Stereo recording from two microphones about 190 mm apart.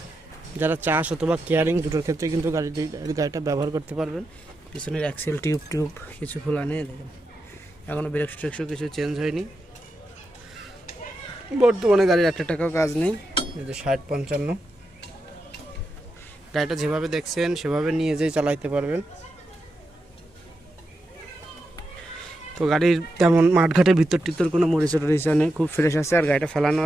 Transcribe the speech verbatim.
যারা চাষ অথবা কেয়ারিং দুটোর ক্ষেত্রে কিন্তু গাড়িটি গাড়িটা ব্যবহার করতে পারবেন। পিছনের অ্যাক্সেল টিউব টিউব কিছু খোলা নেই, দেখেন এখনও ব্রেক স্ট্রাকচার কিছু চেঞ্জ হয়নি। বর্তমানে গাড়ির একটা টাকাও কাজ নেই। এই যে ষাট পঞ্চান্ন, গাড়িটা যেভাবে দেখছেন সেভাবে নিয়ে যেয়ে চালাইতে পারবেন। তো গাড়ির তেমন মাঠঘাটের ভিতর টিতর কোনো মরিচা টরিচা নেই, খুব ফ্রেশ আছে। আর গাড়িটা ফেলানো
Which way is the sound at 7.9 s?
10° left (ahead or behind).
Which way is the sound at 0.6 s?
10° right (ahead or behind).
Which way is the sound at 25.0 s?
10° left (ahead or behind).